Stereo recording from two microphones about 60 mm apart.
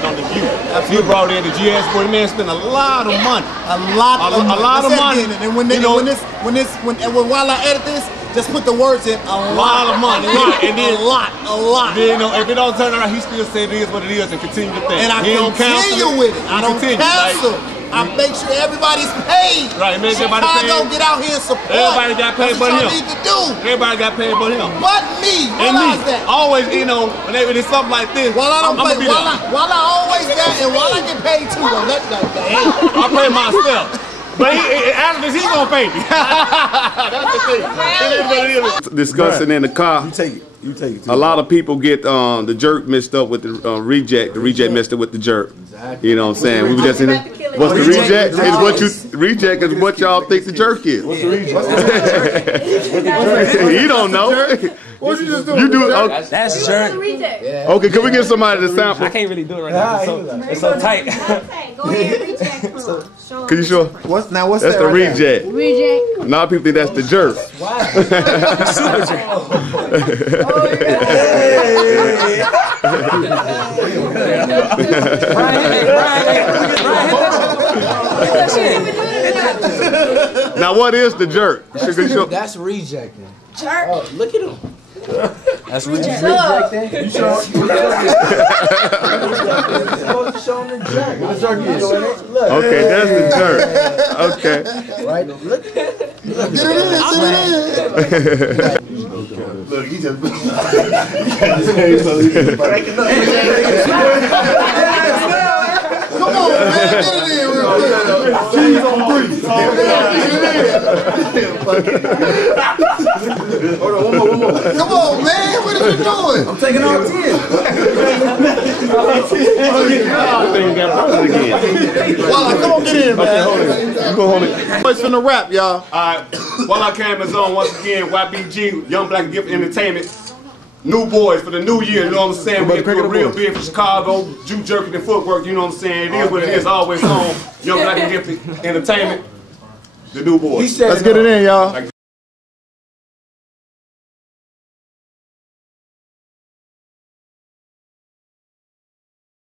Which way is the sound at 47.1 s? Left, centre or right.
Right.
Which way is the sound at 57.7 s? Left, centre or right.
Centre.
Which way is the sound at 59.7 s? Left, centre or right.
Right.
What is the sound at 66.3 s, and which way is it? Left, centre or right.
Speech, left.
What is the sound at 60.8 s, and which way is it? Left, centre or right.
Speech, left.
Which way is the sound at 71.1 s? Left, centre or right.
Left.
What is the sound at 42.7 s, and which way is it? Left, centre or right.
Speech, left.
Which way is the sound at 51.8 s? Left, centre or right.
Left.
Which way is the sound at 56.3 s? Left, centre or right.
Left.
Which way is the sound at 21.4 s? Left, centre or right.
Centre.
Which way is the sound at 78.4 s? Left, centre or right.
Left.